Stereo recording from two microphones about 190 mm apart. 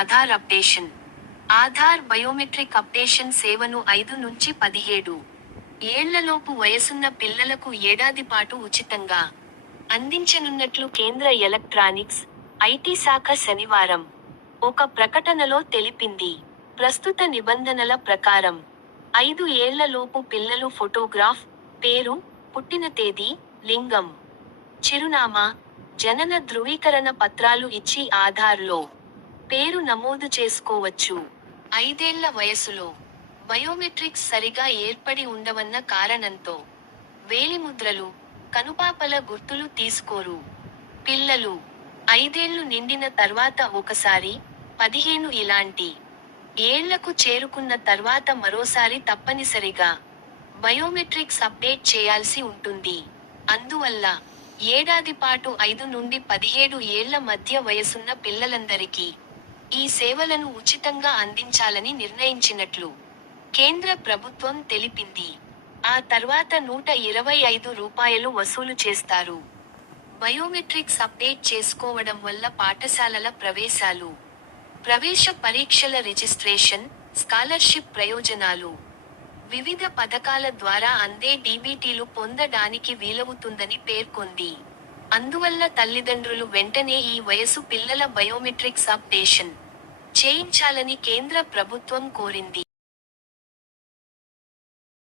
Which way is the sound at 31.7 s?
55° left (ahead or behind).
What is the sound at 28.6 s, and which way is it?
Speech, centre (ahead or behind).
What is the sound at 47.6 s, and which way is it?
A woman's voice, 60° left (ahead or behind).